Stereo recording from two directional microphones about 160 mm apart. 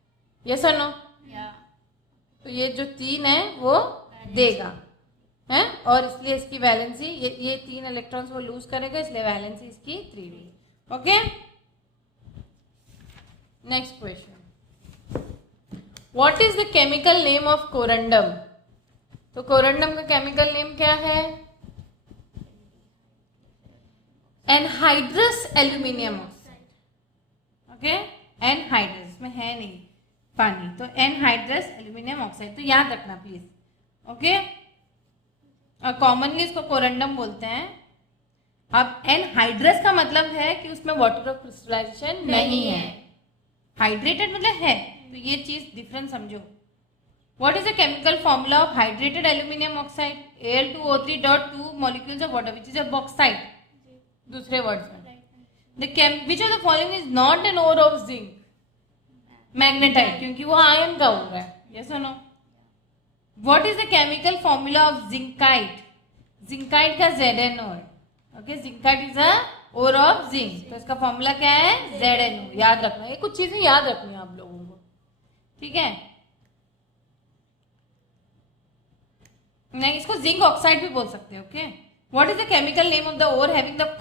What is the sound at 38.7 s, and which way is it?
A woman's voice, 40° left (ahead or behind).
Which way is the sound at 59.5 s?
40° left (ahead or behind).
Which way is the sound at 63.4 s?
40° left (ahead or behind).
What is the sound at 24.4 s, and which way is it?
A woman's voice, 30° left (ahead or behind).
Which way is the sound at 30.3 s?
45° left (ahead or behind).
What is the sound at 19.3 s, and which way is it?
A woman's voice, 25° left (ahead or behind).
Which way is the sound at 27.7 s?
35° left (ahead or behind).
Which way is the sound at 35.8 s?
40° left (ahead or behind).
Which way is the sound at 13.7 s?
25° left (ahead or behind).